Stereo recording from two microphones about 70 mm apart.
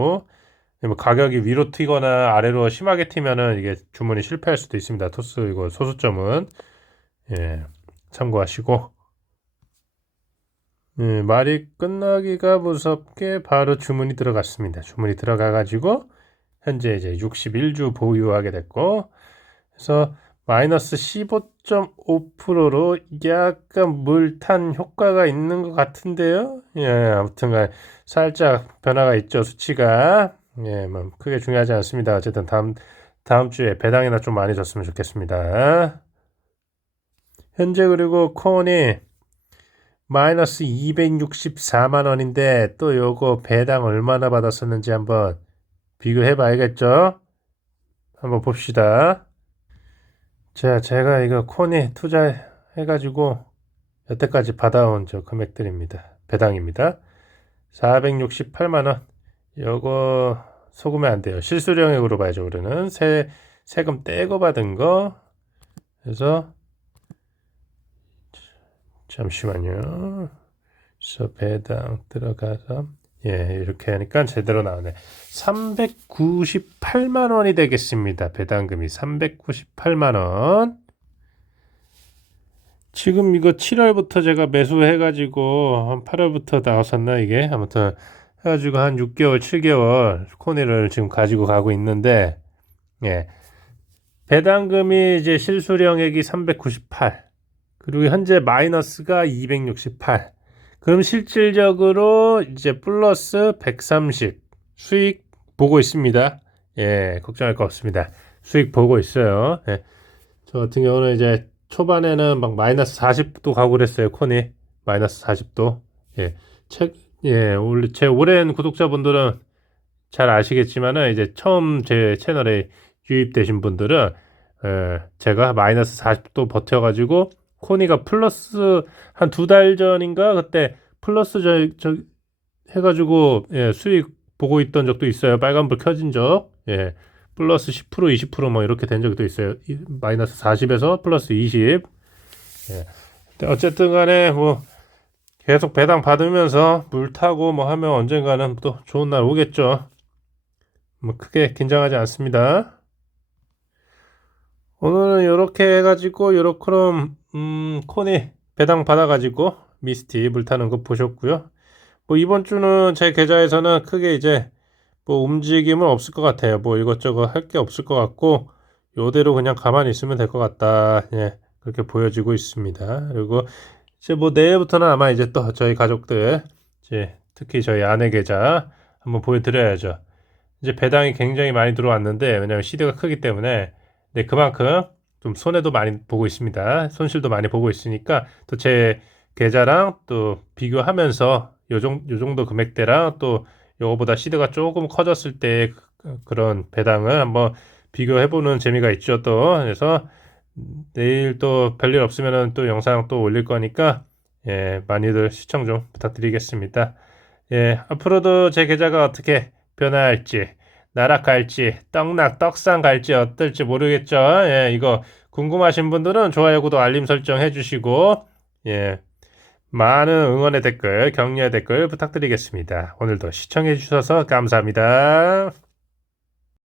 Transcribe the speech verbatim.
뭐 가격이 위로 튀거나 아래로 심하게 튀면은 이게 주문이 실패할 수도 있습니다. 토스 이거 소수점은 예, 참고하시고 예, 말이 끝나기가 무섭게 바로 주문이 들어갔습니다. 주문이 들어가 가지고 현재 이제 육십일 주 보유하게 됐고 그래서 마이너스 십오 점 오 퍼센트로 약간 물탄 효과가 있는 것 같은데요. 예, 아무튼간 살짝 변화가 있죠. 수치가 예, 뭐 크게 중요하지 않습니다. 어쨌든 다음 다음 주에 배당이나 좀 많이 줬으면 좋겠습니다. 현재 그리고 콘이 마이너스 이백육십사만 원인데 또 요거 배당 얼마나 받았었는지 한번 비교해 봐야겠죠. 한번 봅시다. 자, 제가 이거 콘에 투자해가지고 여태까지 받아온 저 금액들입니다. 배당입니다. 사백육십팔만 원. 요거 속으면 안 돼요. 실수령액으로 봐야죠. 우리는 세, 세금 떼고 받은 거. 그래서 잠시만요. 그래서 배당 들어가서 예, 이렇게 하니까 제대로 나오네. 삼백구십팔만 원이 되겠습니다. 배당금이 삼백구십팔만 원. 지금 이거 칠월부터 제가 매수해가지고 한 팔월부터 나왔었나 이게? 아무튼 해가지고 한 육 개월, 칠 개월 코니를 지금 가지고 가고 있는데 예, 배당금이 이제 실수령액이 삼백구십팔 그리고 현재 마이너스가 이백육십팔 그럼 실질적으로 이제 플러스 백삼십 수익 보고 있습니다. 예, 걱정할 거 없습니다. 수익 보고 있어요. 예. 저 같은 경우는 이제 초반에는 막 마이너스 사십도 가고 그랬어요. 콘이 마이너스 사십도. 예, 책, 예, 원래 제 오랜 구독자분들은 잘 아시겠지만은 이제 처음 제 채널에 유입되신 분들은 예, 제가 마이너스 사십도 버텨가지고 코니가 플러스 한 두 달 전인가 그때 플러스 저, 저 해가지고 예, 수익 보고 있던 적도 있어요. 빨간불 켜진 적. 예, 플러스 십 퍼센트 이십 퍼센트 뭐 이렇게 된 적도 있어요. 마이너스 사십에서 플러스 이십. 예. 어쨌든 간에 뭐 계속 배당 받으면서 물 타고 뭐 하면 언젠가는 또 좋은 날 오겠죠. 뭐 크게 긴장하지 않습니다. 오늘은 이렇게 해가지고 요렇게럼 음, 코니 배당 받아가지고 미스티 물 타는 거 보셨고요. 뭐 이번 주는 제 계좌에서는 크게 이제 뭐 움직임은 없을 것 같아요. 뭐 이것저것 할 게 없을 것 같고 요대로 그냥 가만히 있으면 될 것 같다. 예, 그렇게 보여지고 있습니다. 그리고 이제 뭐 내일부터는 아마 이제 또 저희 가족들 이제 특히 저희 아내 계좌 한번 보여드려야죠. 이제 배당이 굉장히 많이 들어왔는데 왜냐면 시드가 크기 때문에 네, 그만큼 좀 손해도 많이 보고 있습니다. 손실도 많이 보고 있으니까 또 제 계좌랑 또 비교하면서 요 정도, 요 정도 금액대랑 또 요거보다 시드가 조금 커졌을 때 그런 배당을 한번 비교해보는 재미가 있죠. 또 그래서 내일 또 별일 없으면은 또 영상 또 올릴 거니까 예, 많이들 시청 좀 부탁드리겠습니다. 예, 앞으로도 제 계좌가 어떻게 변화할지 나락갈지 떡락 떡상 갈지 어떨지 모르겠죠. 예, 이거 궁금하신 분들은 좋아요, 구독, 알림 설정 해주시고 예, 많은 응원의 댓글, 격려의 댓글 부탁드리겠습니다. 오늘도 시청해 주셔서 감사합니다.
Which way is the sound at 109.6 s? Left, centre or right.
Right.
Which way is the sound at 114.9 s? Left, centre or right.
Right.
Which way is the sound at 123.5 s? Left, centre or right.
Centre.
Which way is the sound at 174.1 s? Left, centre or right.
Centre.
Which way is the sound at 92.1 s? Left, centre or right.
Right.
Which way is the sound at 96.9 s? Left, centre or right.
Right.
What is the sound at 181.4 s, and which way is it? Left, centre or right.
Speech, right.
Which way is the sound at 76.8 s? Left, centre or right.
Right.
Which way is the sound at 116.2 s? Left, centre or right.
Right.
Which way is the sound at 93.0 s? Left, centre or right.
Right.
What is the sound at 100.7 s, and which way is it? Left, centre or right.
Speech, right.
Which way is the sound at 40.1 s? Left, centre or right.
Right.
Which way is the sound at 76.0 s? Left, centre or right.
Right.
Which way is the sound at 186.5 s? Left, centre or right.
Right.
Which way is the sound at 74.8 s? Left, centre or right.
Right.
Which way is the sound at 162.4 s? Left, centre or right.
Right.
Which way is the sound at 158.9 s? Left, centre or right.
Right.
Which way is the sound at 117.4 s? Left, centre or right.
Right.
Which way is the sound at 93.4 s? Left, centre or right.
Right.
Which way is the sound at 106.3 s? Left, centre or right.
Right.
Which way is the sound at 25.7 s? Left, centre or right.
Right.